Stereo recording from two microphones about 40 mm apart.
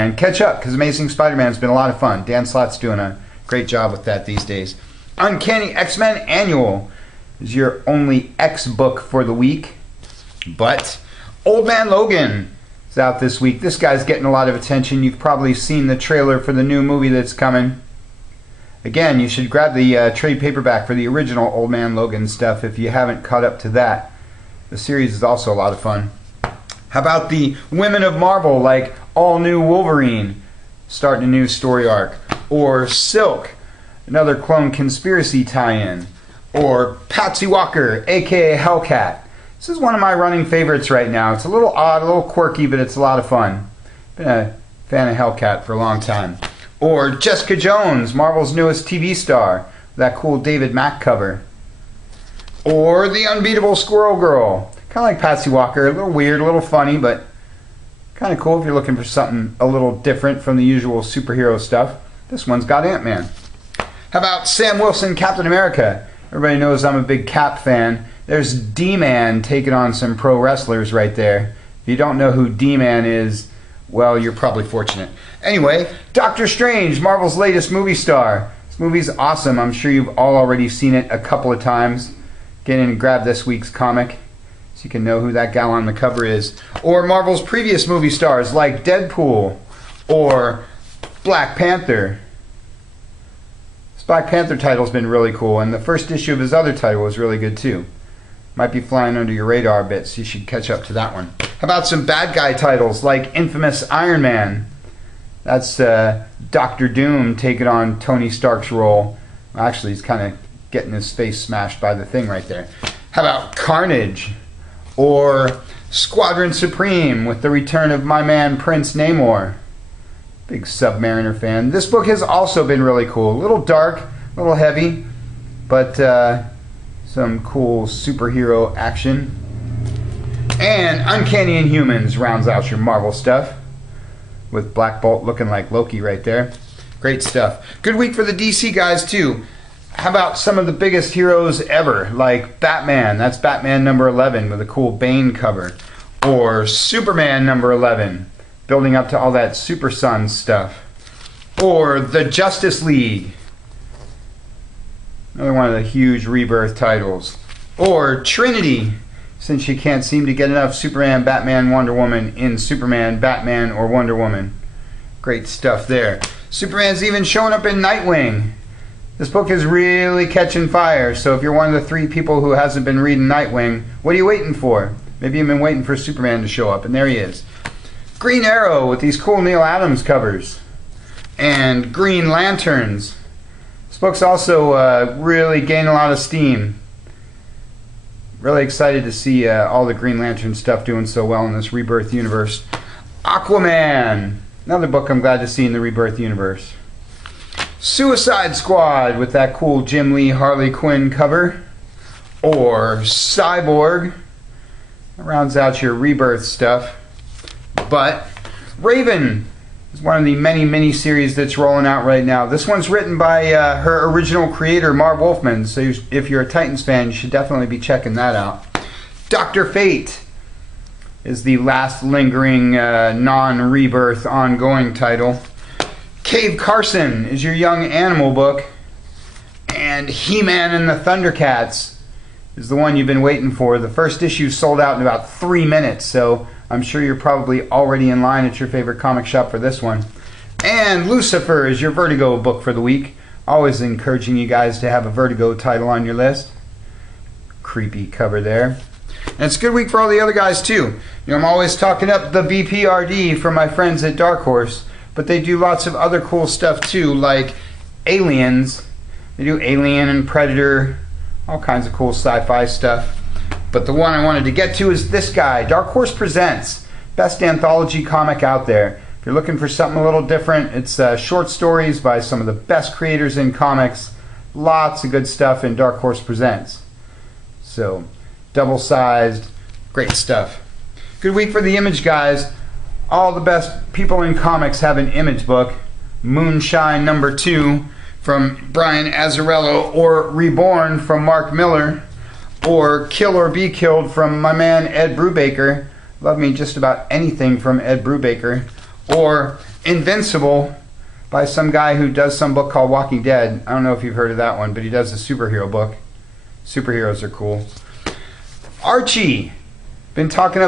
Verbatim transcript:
and catch up, because Amazing Spider-Man has been a lot of fun. Dan Slott's doing a great job with that these days. Uncanny X-Men Annual is your only X book for the week, but Old Man Logan is out this week. This guy's getting a lot of attention. You've probably seen the trailer for the new movie that's coming. Again, you should grab the uh, trade paperback for the original Old Man Logan stuff if you haven't caught up to that. The series is also a lot of fun. How about the Women of Marvel, like All New Wolverine, starting a new story arc, or Silk, another Clone Conspiracy tie-in, or Patsy Walker, aka Hellcat. This is one of my running favorites right now. It's a little odd, a little quirky, but it's a lot of fun. Been a fan of Hellcat for a long time. Or Jessica Jones, Marvel's newest T V star, that cool David Mack cover. Or The Unbeatable Squirrel Girl, kind of like Patsy Walker, a little weird, a little funny, but kind of cool if you're looking for something a little different from the usual superhero stuff. This one's got Ant-Man. How about Sam Wilson, Captain America? Everybody knows I'm a big Cap fan. There's D-Man taking on some pro wrestlers right there. If you don't know who D-Man is, well, you're probably fortunate. Anyway, Doctor Strange, Marvel's latest movie star. This movie's awesome. I'm sure you've all already seen it a couple of times. Get in and grab this week's comic so you can know who that gal on the cover is. Or Marvel's previous movie stars like Deadpool or Black Panther. This Black Panther title's been really cool, and the first issue of his other title was really good too. Might be flying under your radar a bit, so you should catch up to that one. How about some bad guy titles like Infamous Iron Man? That's uh, Doctor Doom taking on Tony Stark's role. Well, actually, he's kind of getting his face smashed by the Thing right there. How about Carnage? Or Squadron Supreme with the return of my man Prince Namor. Big Submariner fan. This book has also been really cool. A little dark, a little heavy, but uh, some cool superhero action. And Uncanny Inhumans rounds out your Marvel stuff, with Black Bolt looking like Loki right there. Great stuff. Good week for the D C guys too. How about some of the biggest heroes ever, like Batman? That's Batman number eleven with a cool Bane cover. Or Superman number eleven, building up to all that Super Sons stuff. Or the Justice League, another one of the huge rebirth titles. Or Trinity, since you can't seem to get enough Superman, Batman, Wonder Woman in Superman, Batman, or Wonder Woman. Great stuff there. Superman's even showing up in Nightwing. This book is really catching fire, so if you're one of the three people who hasn't been reading Nightwing, what are you waiting for? Maybe you've been waiting for Superman to show up, and there he is. Green Arrow with these cool Neil Adams covers. And Green Lanterns. This book's also uh, really gained a lot of steam. Really excited to see uh, all the Green Lantern stuff doing so well in this Rebirth universe. Aquaman. Another book I'm glad to see in the Rebirth universe. Suicide Squad with that cool Jim Lee Harley Quinn cover. Or Cyborg. That rounds out your Rebirth stuff. But Raven is one of the many mini-series that's rolling out right now. This one's written by uh, her original creator, Marv Wolfman. So you, if you're a Titans fan, you should definitely be checking that out. Doctor Fate is the last lingering uh, non-Rebirth ongoing title. Cave Carson is your young animal book. And He-Man and the Thundercats is the one you've been waiting for. The first issue sold out in about three minutes, so I'm sure you're probably already in line at your favorite comic shop for this one. And Lucifer is your Vertigo book for the week. Always encouraging you guys to have a Vertigo title on your list. Creepy cover there. And it's a good week for all the other guys too. You know, I'm always talking up the B P R D for my friends at Dark Horse, but they do lots of other cool stuff too, like Aliens. They do Alien and Predator, all kinds of cool sci-fi stuff. But the one I wanted to get to is this guy, Dark Horse Presents. Best anthology comic out there. If you're looking for something a little different, it's uh, short stories by some of the best creators in comics. Lots of good stuff in Dark Horse Presents. So, double-sized, great stuff. Good week for the Image guys. All the best people in comics have an Image book. Moonshine number two from Brian Azzarello, or Reborn from Mark Miller, or Kill or Be Killed from my man Ed Brubaker. Love me just about anything from Ed Brubaker. Or Invincible by some guy who does some book called Walking Dead. I don't know if you've heard of that one, but he does a superhero book. Superheroes are cool. Archie. Been talking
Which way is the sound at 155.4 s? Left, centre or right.
Centre.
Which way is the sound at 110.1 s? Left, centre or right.
Centre.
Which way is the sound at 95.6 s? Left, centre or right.
Centre.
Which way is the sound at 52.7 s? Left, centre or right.
Centre.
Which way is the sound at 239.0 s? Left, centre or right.
Centre.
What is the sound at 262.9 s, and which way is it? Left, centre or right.
Speech, centre.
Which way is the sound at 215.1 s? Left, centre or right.
Centre.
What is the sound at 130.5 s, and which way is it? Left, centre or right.
Speech, centre.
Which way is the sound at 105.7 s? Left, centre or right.
Centre.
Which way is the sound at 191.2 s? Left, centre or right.
Centre.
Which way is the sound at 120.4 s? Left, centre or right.
Centre.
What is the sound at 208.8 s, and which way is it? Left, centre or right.
Speech, centre.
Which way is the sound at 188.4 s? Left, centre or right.
Centre.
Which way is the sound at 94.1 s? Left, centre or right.
Centre.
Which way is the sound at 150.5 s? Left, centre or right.
Centre.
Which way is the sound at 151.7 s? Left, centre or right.
Centre.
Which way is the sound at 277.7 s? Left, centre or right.
Centre.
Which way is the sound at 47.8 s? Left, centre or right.
Centre.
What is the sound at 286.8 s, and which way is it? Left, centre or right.
Speech, centre.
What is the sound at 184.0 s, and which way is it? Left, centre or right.
Speech, centre.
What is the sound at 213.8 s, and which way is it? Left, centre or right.
Speech, centre.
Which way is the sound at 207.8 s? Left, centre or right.
Centre.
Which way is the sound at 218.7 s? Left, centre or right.
Centre.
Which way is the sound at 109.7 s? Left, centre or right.
Centre.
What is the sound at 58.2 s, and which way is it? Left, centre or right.
Speech, centre.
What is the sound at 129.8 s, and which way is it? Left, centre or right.
Vehicle, centre.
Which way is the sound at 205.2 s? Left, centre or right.
Centre.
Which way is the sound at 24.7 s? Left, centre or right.
Centre.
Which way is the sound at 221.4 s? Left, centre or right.
Centre.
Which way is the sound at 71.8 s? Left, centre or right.
Centre.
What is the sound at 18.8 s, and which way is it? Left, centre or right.
Speech, centre.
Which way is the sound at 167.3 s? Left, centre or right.
Centre.